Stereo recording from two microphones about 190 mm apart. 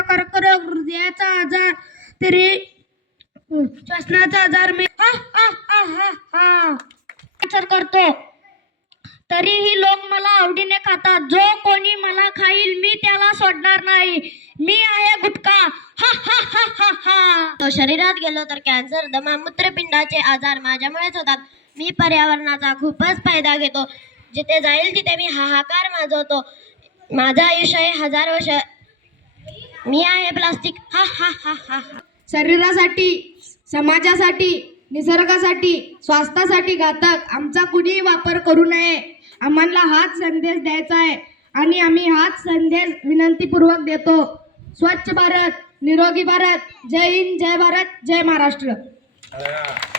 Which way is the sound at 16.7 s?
70° right (ahead or behind).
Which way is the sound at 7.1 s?
65° right (ahead or behind).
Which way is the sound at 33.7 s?
60° right (ahead or behind).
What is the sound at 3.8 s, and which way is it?
A man's voice, 85° right.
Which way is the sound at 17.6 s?
65° right (ahead or behind).